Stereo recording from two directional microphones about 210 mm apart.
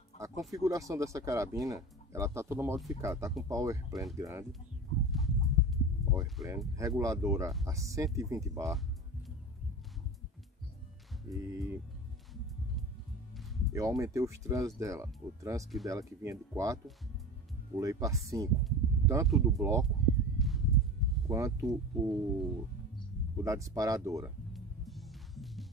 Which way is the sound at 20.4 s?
Centre (ahead or behind).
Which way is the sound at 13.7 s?
15° right (ahead or behind).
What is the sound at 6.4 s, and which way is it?
Speech, centre (ahead or behind).